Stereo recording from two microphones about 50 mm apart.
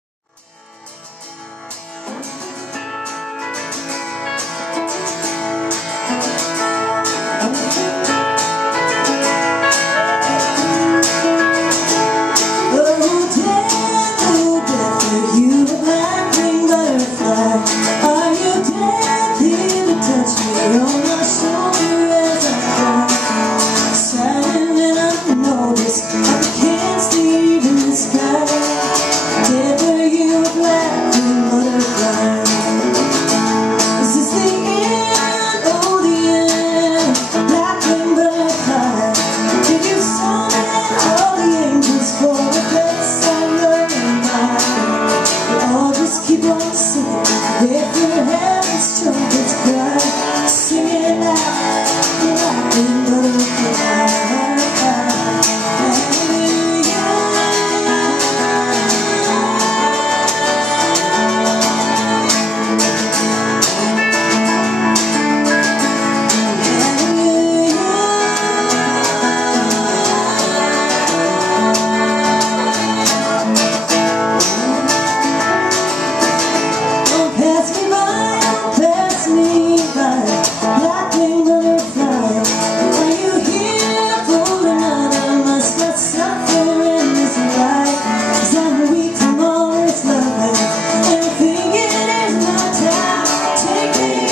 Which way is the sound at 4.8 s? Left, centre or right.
Left.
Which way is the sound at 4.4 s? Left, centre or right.
Centre.